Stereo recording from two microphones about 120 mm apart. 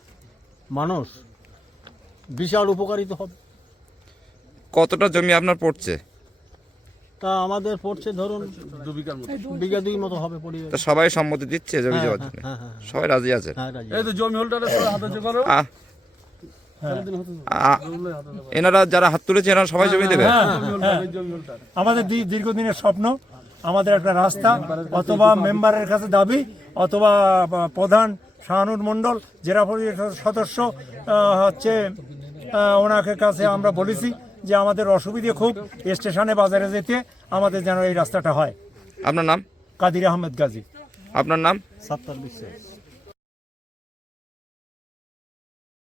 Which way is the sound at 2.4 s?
10° left (ahead or behind).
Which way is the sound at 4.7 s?
5° left (ahead or behind).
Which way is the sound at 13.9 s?
20° right (ahead or behind).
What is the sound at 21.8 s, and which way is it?
A man's voice, 45° right (ahead or behind).